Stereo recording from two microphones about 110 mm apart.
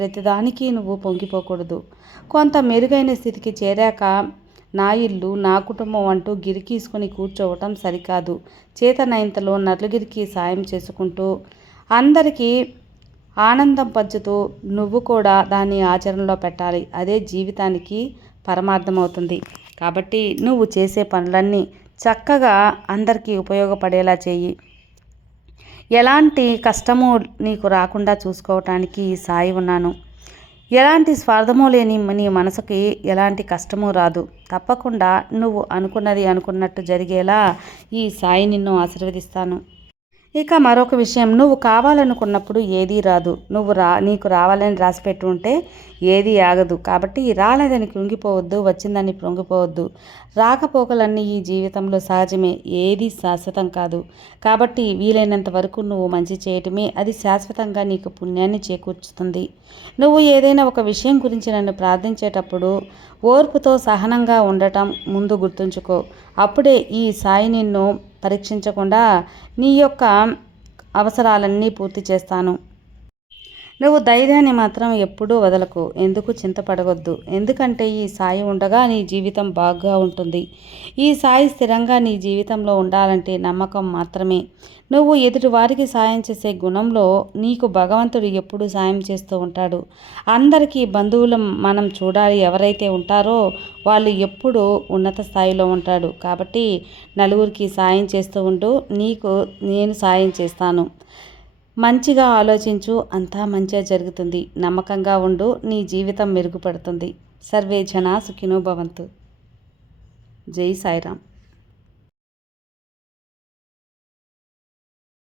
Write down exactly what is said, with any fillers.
ప్రతిదానికి నువ్వు పొంగిపోకూడదు. కొంత మెరుగైన స్థితికి చేరాక నా ఇల్లు నా కుటుంబం అంటూ గిరికీసుకుని కూర్చోవటం సరికాదు. చేతనైంతలో నలుగురికి సాయం చేసుకుంటూ అందరికీ ఆనందం పంచుతూ నువ్వు కూడా దాన్ని ఆచరణలో పెట్టాలి. అదే జీవితానికి పరమార్థమవుతుంది. కాబట్టి నువ్వు చేసే పనులన్నీ చక్కగా అందరికీ ఉపయోగపడేలా చేయి. ఎలాంటి కష్టము నీకు రాకుండా చూసుకోవటానికి సాయి ఉన్నాను. ఎలాంటి స్వార్థము లేని నీ మనసుకి ఎలాంటి కష్టము రాదు. తప్పకుండా నువ్వు అనుకున్నది అనుకున్నట్టు జరిగేలా ఈ సాయి నిన్ను ఆశీర్వదిస్తాను. ఇక మరొక విషయం, నువ్వు కావాలనుకున్నప్పుడు ఏదీ రాదు. నువ్వు రా నీకు రావాలని రాసిపెట్టి ఉంటే ఏదీ ఆగదు. కాబట్టి రాలేదని కృంగిపోవద్దు, వచ్చిందని పొంగిపోవద్దు. రాకపోకలన్నీ ఈ జీవితంలో సహజమే, ఏది శాశ్వతం కాదు. కాబట్టి వీలైనంత వరకు నువ్వు మంచి చేయటమే అది శాశ్వతంగా నీకు పుణ్యాన్ని చేకూర్చుతుంది. నువ్వు ఏదైనా ఒక విషయం గురించి నన్ను ప్రార్థించేటప్పుడు ఓర్పుతో సహనంగా ఉండటం ముందు గుర్తుంచుకో. అప్పుడే ఈ సాయి నిన్ను పరీక్షించకుండా నీ యొక్క అవసరాలన్నీ పూర్తి చేస్తాను. నువ్వు ధైర్యాన్ని మాత్రం ఎప్పుడూ వదలకు. ఎందుకు చింతపడవద్దు. ఎందుకంటే ఈ సాయి ఉండగా నీ జీవితం బాగా ఉంటుంది. ఈ సాయి స్థిరంగా నీ జీవితంలో ఉండాలంటే నమ్మకం మాత్రమే. నువ్వు ఎదుటి వారికి సాయం చేసే గుణంలో నీకు భగవంతుడు ఎప్పుడూ సాయం చేస్తూ ఉంటాడు. అందరికీ బంధువులు మనం చూడాలి. ఎవరైతే ఉంటారో వాళ్ళు ఎప్పుడూ ఉన్నత స్థాయిలో ఉంటాడు. కాబట్టి నలుగురికి సాయం చేస్తూ ఉంటూ నీకు నేను సాయం చేస్తాను. మంచిగా ఆలోచించు, అంతా మంచిగా జరుగుతుంది. నమ్మకంగా ఉండు, నీ జీవితం మెరుగుపడుతుంది. సర్వే జనా సుఖినో భవంతు. జై సాయిరామ్.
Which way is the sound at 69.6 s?
40° right (ahead or behind).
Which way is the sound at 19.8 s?
55° right (ahead or behind).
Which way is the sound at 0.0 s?
25° right (ahead or behind).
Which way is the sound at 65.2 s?
45° right (ahead or behind).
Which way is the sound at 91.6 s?
60° right (ahead or behind).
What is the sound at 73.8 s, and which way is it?
A woman's voice, 40° right (ahead or behind).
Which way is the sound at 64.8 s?
25° right (ahead or behind).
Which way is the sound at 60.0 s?
45° right (ahead or behind).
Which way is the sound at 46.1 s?
20° right (ahead or behind).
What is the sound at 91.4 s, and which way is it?
Speech, 40° right (ahead or behind).